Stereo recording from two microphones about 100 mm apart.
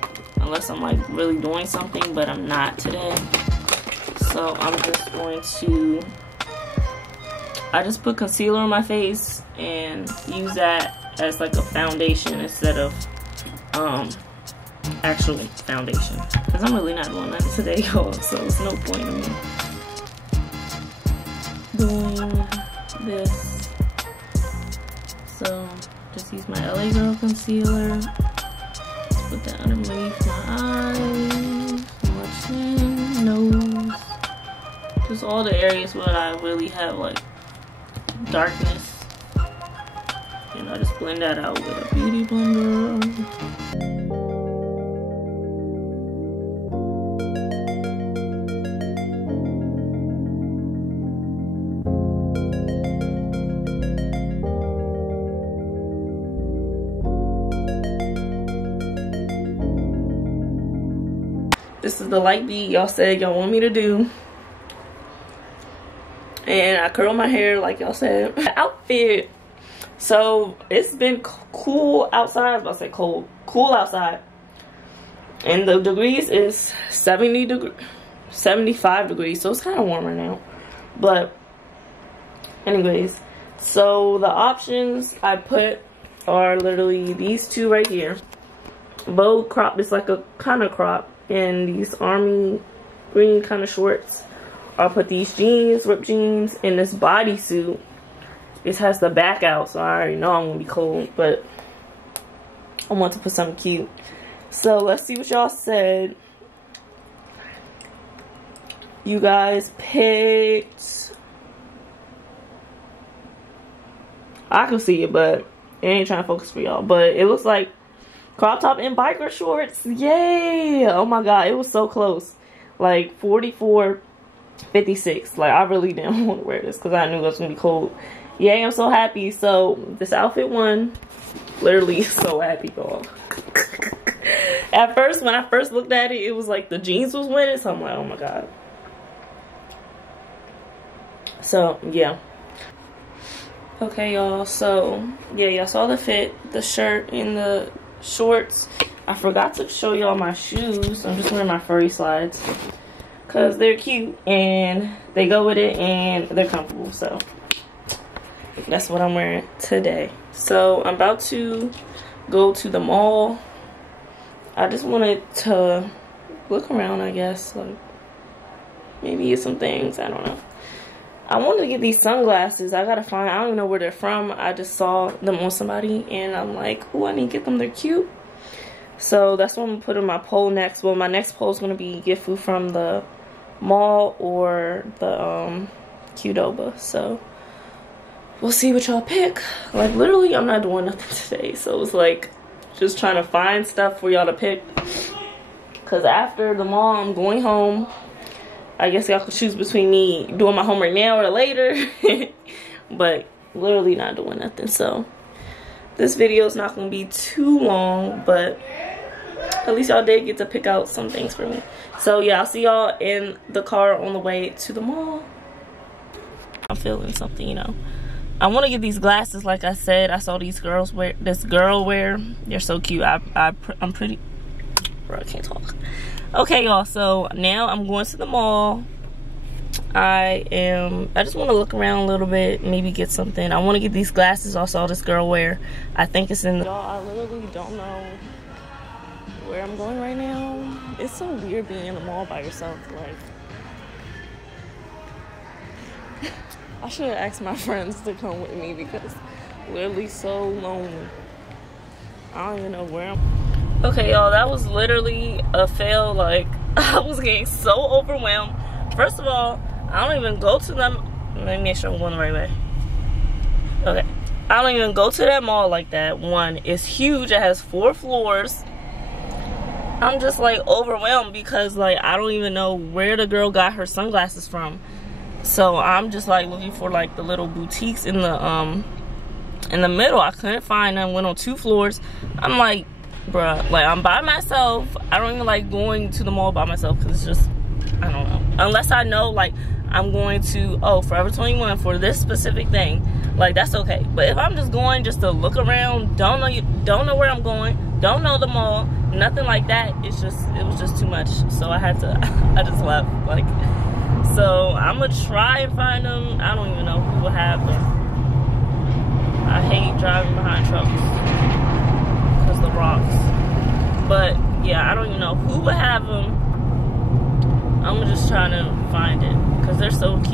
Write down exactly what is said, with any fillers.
unless I'm like really doing something, but I'm not today. So I'm just going to, I just put concealer on my face and use that as like a foundation instead of um, actual foundation. Because I'm really not doing that today, y'all, so it's no point in me doing this. So just use my L A Girl concealer. Put that underneath my eyes, my chin, nose. Just all the areas where I really have like darkness. And I just blend that out with a beauty blender. This is the light bead y'all said y'all want me to do. And I curl my hair like y'all said. The outfit. So it's been cool outside. I was about to say cold. Cool outside. And the degrees is seventy degrees, seventy-five degrees. So it's kind of warmer now. But anyways. So the options I put are literally these two right here. Bow crop is like a kind of crop. And these army green kind of shorts. I'll put these jeans, ripped jeans, and this bodysuit. It has the back out, so I already know I'm gonna be cold, but I want to put something cute. So let's see what y'all said. You guys picked, I can see it, but it ain't trying to focus for y'all. But it looks like crop top and biker shorts. Yay! Oh my god, it was so close. Like forty-four fifty-six. Like I really didn't want to wear this because I knew it was gonna be cold. Yay, I'm so happy. So this outfit won. Literally so happy, y'all. At first, when I first looked at it, it was like the jeans was winning. So I'm like, oh my god. So yeah. Okay, y'all. So yeah, y'all saw the fit, the shirt, and the shorts. I forgot to show y'all my shoes. I'm just wearing my furry slides because they're cute and they go with it and they're comfortable. So that's what I'm wearing today. So I'm about to go to the mall. I just wanted to look around, I guess. Like, maybe use some things. I don't know. I wanted to get these sunglasses. I gotta find, I don't even know where they're from. I just saw them on somebody and I'm like, oh, I need to get them. They're cute. So that's what I'm gonna put in my poll next. Well, my next poll is gonna be get food from the mall or the um, Qdoba. So we'll see what y'all pick. Like literally, I'm not doing nothing today. So it's like just trying to find stuff for y'all to pick. Cause after the mall, I'm going home. I guess y'all could choose between me doing my homework now or later. But literally not doing nothing. So this video is not going to be too long. But at least y'all did get to pick out some things for me. So yeah, I'll see y'all in the car on the way to the mall. I'm feeling something, you know. I want to get these glasses. Like I said, I saw these girls wear, this girl wear. They're so cute. I, I, I'm pretty, bro, I can't talk. Okay, y'all, so now I'm going to the mall. I am, I just want to look around a little bit, maybe get something. I want to get these glasses I saw this girl wear. I think it's in the, y'all, I literally don't know where I'm going right now. It's so weird being in the mall by yourself. Like, I should have asked my friends to come with me because literally so lonely. I don't even know where I'm. Okay, y'all, that was literally a fail. Like, I was getting so overwhelmed. First of all, I don't even go to them. Let me make sure I'm going the right way. Okay. I don't even go to that mall like that. One, it's huge. It has four floors. I'm just, like, overwhelmed because, like, I don't even know where the girl got her sunglasses from. So, I'm just, like, looking for, like, the little boutiques in the, um, in the middle. I couldn't find them. Went on two floors. I'm like, bruh, like, I'm by myself. I don't even like going to the mall by myself because it's just, I don't know. Unless I know, like, I'm going to, oh, Forever twenty-one for this specific thing. Like, that's okay. But if I'm just going just to look around, don't know you, don't know where I'm going, don't know the mall, nothing like that, it's just, it was just too much. So I had to, I just left. Like, so I'm going to try and find them. I don't even know who will have them. I hate driving behind trucks. The rocks, but yeah, I don't even know who would have them. I'm just trying to find it because they're so cute.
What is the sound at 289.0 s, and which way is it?
Speech, 5° left (ahead or behind).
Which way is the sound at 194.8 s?
15° left (ahead or behind).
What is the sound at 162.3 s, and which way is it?
Speech, 5° left (ahead or behind).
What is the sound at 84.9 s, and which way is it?
Speech, 20° right (ahead or behind).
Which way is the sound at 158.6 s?
20° right (ahead or behind).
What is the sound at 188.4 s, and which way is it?
Speech, 15° left (ahead or behind).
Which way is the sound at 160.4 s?
15° left (ahead or behind).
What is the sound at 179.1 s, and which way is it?
Speech, 20° left (ahead or behind).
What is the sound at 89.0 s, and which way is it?
Speech, 20° left (ahead or behind).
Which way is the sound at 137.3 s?
15° left (ahead or behind).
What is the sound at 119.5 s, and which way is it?
Speech, 10° left (ahead or behind).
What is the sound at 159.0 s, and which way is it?
Speech, 5° left (ahead or behind).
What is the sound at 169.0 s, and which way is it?
Speech, 15° left (ahead or behind).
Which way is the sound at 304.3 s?
15° right (ahead or behind).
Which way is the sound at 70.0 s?
15° left (ahead or behind).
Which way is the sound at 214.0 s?
5° left (ahead or behind).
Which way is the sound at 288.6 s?
15° right (ahead or behind).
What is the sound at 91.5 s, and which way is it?
Speech, 20° left (ahead or behind).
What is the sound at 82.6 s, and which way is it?
Speech, 20° left (ahead or behind).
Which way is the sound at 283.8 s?
15° right (ahead or behind).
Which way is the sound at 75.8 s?
15° right (ahead or behind).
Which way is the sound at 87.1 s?
20° left (ahead or behind).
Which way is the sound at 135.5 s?
10° left (ahead or behind).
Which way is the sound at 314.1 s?
10° right (ahead or behind).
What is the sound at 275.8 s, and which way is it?
Speech, 10° right (ahead or behind).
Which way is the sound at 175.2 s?
Centre (ahead or behind).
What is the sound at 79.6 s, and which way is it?
Speech, 15° left (ahead or behind).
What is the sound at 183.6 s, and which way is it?
Speech, 20° left (ahead or behind).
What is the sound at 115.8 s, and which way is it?
Speech, 15° left (ahead or behind).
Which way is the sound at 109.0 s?
20° right (ahead or behind).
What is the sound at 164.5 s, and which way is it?
Speech, 15° left (ahead or behind).